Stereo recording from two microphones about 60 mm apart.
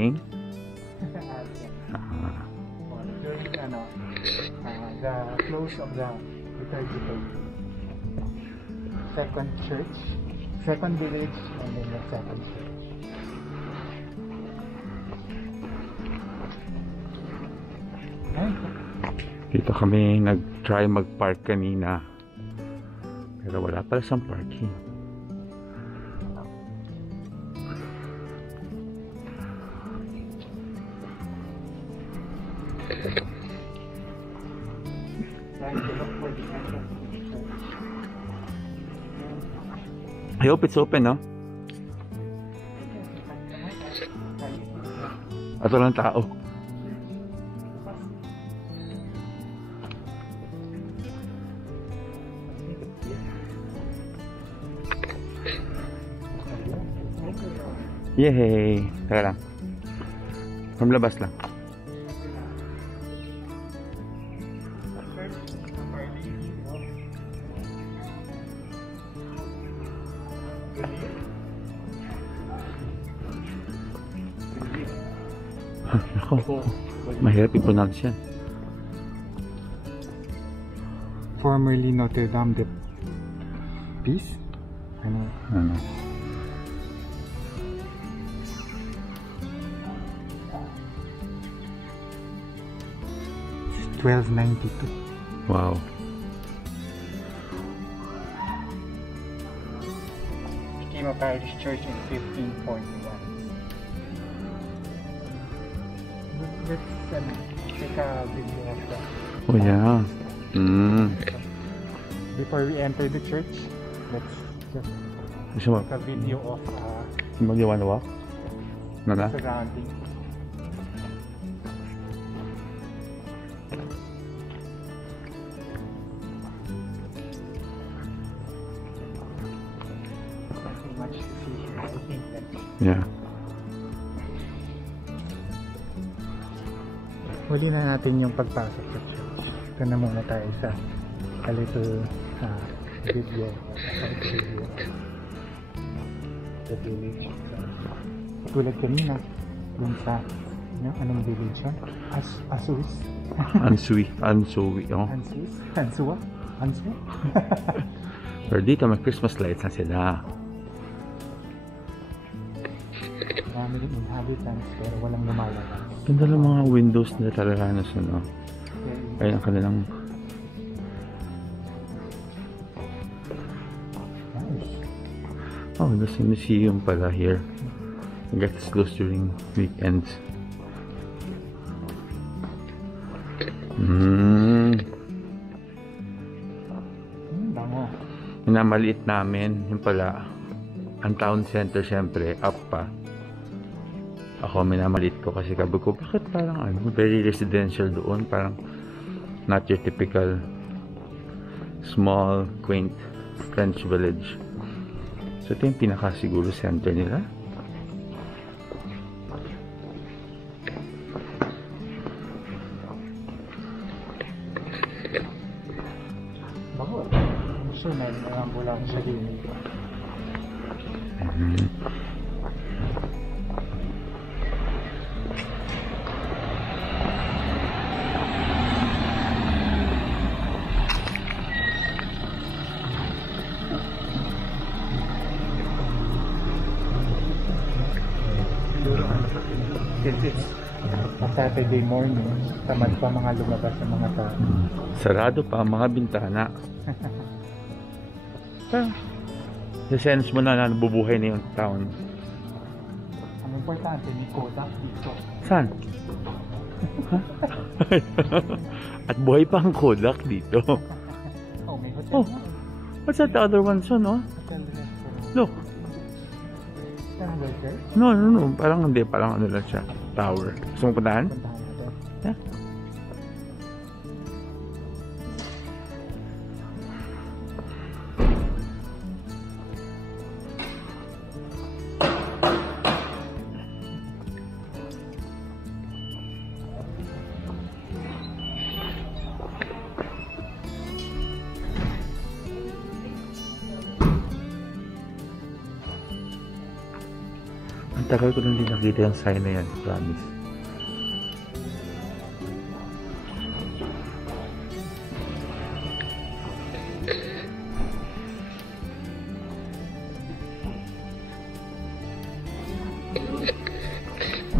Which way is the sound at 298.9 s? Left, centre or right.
Left.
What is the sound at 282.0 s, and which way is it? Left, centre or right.
Music, right.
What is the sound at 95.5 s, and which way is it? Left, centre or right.
Speech, centre.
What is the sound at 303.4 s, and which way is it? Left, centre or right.
Music, centre.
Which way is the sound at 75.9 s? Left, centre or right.
Centre.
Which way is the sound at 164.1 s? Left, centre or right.
Right.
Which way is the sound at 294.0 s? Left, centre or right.
Left.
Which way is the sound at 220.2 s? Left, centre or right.
Centre.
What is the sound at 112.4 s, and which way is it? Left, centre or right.
Speech, left.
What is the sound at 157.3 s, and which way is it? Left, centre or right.
Music, right.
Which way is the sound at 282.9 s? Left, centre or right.
Left.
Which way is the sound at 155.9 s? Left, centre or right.
Right.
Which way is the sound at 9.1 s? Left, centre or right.
Right.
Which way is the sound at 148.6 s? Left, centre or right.
Right.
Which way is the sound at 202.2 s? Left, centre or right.
Centre.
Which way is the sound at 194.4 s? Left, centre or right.
Centre.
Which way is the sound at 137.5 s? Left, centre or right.
Right.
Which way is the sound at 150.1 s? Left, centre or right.
Right.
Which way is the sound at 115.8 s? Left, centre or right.
Left.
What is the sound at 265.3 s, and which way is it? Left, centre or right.
Music, centre.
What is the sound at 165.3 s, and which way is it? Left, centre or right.
Speech, centre.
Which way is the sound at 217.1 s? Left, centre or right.
Centre.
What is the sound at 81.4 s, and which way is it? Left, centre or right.
Speech, right.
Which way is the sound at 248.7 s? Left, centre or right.
Left.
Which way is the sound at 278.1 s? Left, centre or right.
Centre.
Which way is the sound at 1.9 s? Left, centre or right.
Centre.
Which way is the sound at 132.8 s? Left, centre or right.
Centre.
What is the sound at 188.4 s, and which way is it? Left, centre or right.
Speech, centre.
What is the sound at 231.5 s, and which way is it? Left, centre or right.
Horse, centre.